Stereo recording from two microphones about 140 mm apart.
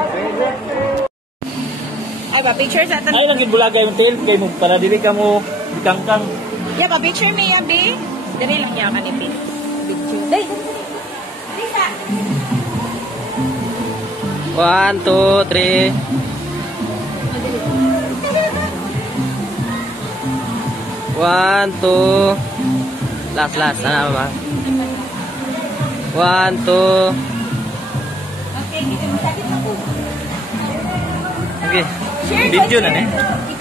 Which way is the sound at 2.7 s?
15° right (ahead or behind).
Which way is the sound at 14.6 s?
5° left (ahead or behind).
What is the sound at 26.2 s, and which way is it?
Mantra, centre (ahead or behind).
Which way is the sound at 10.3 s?
5° right (ahead or behind).